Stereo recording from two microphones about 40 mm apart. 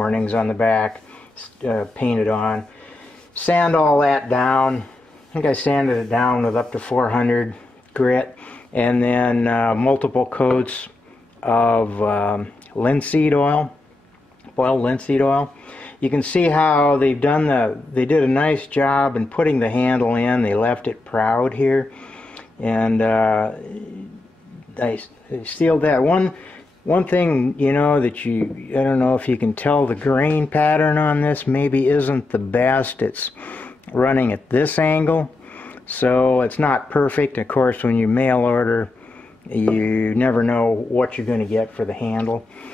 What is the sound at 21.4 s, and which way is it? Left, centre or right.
Speech, left.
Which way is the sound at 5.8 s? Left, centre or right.
Centre.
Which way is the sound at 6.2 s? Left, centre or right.
Left.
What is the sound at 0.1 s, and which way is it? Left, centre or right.
Speech, left.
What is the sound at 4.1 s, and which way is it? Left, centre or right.
Speech, left.